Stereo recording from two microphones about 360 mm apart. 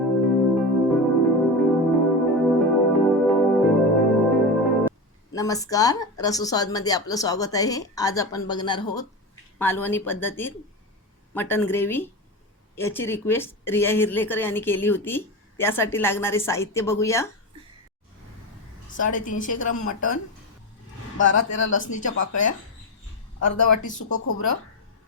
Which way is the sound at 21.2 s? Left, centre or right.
Left.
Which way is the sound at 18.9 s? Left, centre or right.
Left.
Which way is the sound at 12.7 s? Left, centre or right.
Centre.